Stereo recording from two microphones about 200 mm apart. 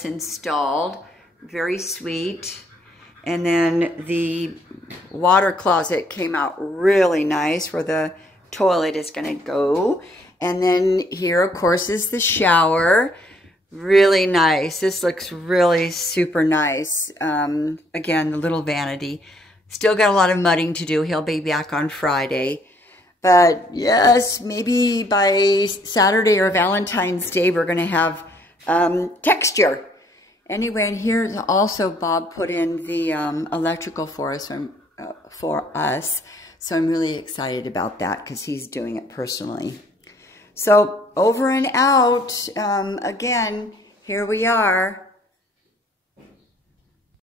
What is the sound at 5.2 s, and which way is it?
Speech, 5° left (ahead or behind).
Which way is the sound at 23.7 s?
20° left (ahead or behind).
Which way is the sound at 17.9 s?
5° left (ahead or behind).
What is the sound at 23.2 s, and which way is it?
Speech, 15° left (ahead or behind).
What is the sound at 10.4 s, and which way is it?
Speech, 20° left (ahead or behind).